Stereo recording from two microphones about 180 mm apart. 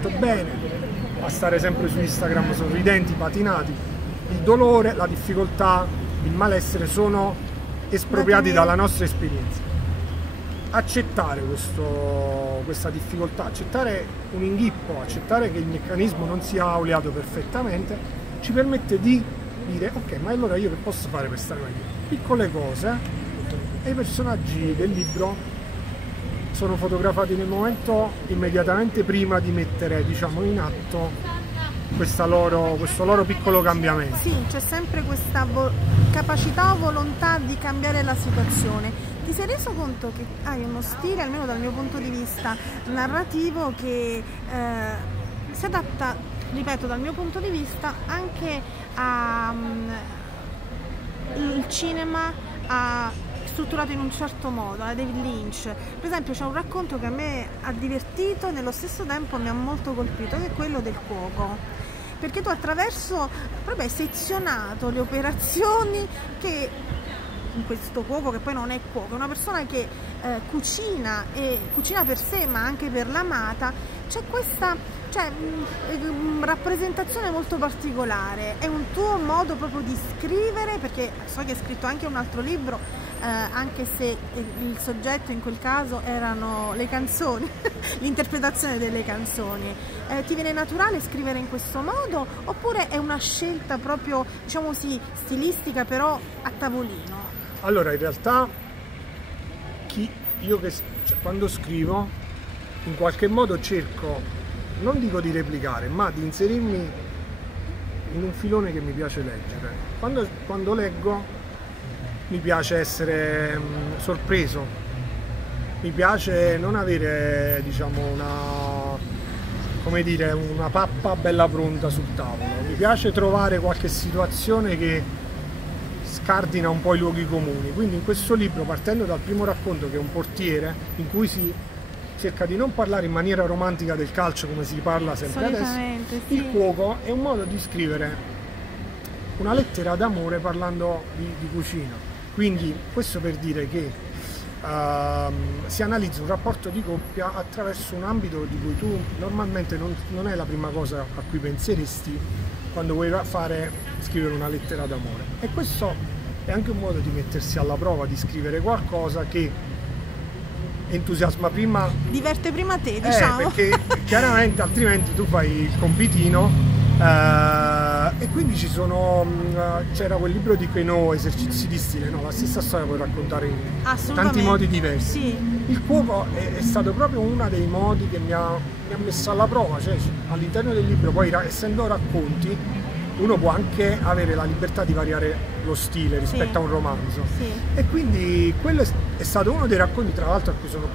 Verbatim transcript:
Bene, a stare sempre su Instagram sorridenti, patinati. Il dolore, la difficoltà, il malessere sono espropriati dalla nostra esperienza. Accettare questo, questa difficoltà, accettare un inghippo, accettare che il meccanismo non sia oleato perfettamente, ci permette di dire ok, ma allora io che posso fare per stare meglio? Piccole cose, e i personaggi del libro sono fotografati nel momento immediatamente prima di mettere, diciamo, in atto questa loro, questo loro piccolo cambiamento. Sì, c'è sempre questa capacità o volontà di cambiare la situazione. Ti sei reso conto che hai uno stile, almeno dal mio punto di vista, narrativo che eh, si adatta, ripeto, dal mio punto di vista anche al um, cinema, a strutturato in un certo modo, a David Lynch. Per esempio c'è un racconto che a me ha divertito e nello stesso tempo mi ha molto colpito, che è quello del cuoco, perché tu attraverso proprio hai sezionato le operazioni che in questo cuoco, che poi non è cuoco, è una persona che eh, cucina e cucina per sé ma anche per l'amata. C'è questa cioè, mh, rappresentazione molto particolare, è un tuo modo proprio di scrivere, perché so che hai scritto anche un altro libro, eh, anche se il soggetto in quel caso erano le canzoni, l'interpretazione delle canzoni. Eh, ti viene naturale scrivere in questo modo oppure è una scelta proprio, diciamo così, stilistica però a tavolino? Allora, in realtà chi, io che cioè, quando scrivo in qualche modo cerco, non dico di replicare, ma di inserirmi in un filone che mi piace leggere. Quando, quando leggo mi piace essere mh, sorpreso, mi piace non avere, diciamo, una, come dire, una pappa bella pronta sul tavolo, mi piace trovare qualche situazione che scardina un po' i luoghi comuni. Quindi in questo libro, partendo dal primo racconto che è un portiere, in cui si cerca di non parlare in maniera romantica del calcio come si parla sempre adesso, sì. Il cuoco è un modo di scrivere una lettera d'amore parlando di, di cucina. Quindi questo per dire che uh, si analizza un rapporto di coppia attraverso un ambito di cui tu normalmente non, non è la prima cosa a cui penseresti quando vuoi fare, scrivere una lettera d'amore. E questo è anche un modo di mettersi alla prova, di scrivere qualcosa che entusiasma prima, diverte prima te, diciamo, eh, perché chiaramente altrimenti tu fai il compitino, eh, e quindi ci sono c'era quel libro di Queneau, Esercizi di stile, no? La stessa storia puoi raccontare in tanti modi diversi. Sì. Il cuoco è, è stato proprio uno dei modi che mi ha, mi ha messo alla prova, cioè all'interno del libro, poi essendo racconti, uno può anche avere la libertà di variare lo stile rispetto sì. a un romanzo, sì. E quindi quello è, è stato uno dei racconti, tra l'altro, a cui sono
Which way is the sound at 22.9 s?
Centre (ahead or behind).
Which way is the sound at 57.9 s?
15° left (ahead or behind).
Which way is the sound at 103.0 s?
Centre (ahead or behind).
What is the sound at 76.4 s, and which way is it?
Speech, 25° left (ahead or behind).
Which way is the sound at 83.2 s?
25° left (ahead or behind).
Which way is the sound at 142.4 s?
5° right (ahead or behind).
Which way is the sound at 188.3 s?
5° right (ahead or behind).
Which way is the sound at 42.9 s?
20° left (ahead or behind).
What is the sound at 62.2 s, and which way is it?
A woman's voice, 20° left (ahead or behind).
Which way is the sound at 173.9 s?
Centre (ahead or behind).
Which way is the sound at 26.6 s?
5° left (ahead or behind).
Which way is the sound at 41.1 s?
20° left (ahead or behind).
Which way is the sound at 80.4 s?
20° left (ahead or behind).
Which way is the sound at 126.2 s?
Centre (ahead or behind).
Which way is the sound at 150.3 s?
Centre (ahead or behind).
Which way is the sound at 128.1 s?
Centre (ahead or behind).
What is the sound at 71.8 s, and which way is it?
Speech, 20° left (ahead or behind).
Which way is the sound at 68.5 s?
20° left (ahead or behind).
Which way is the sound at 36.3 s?
25° left (ahead or behind).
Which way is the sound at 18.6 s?
5° left (ahead or behind).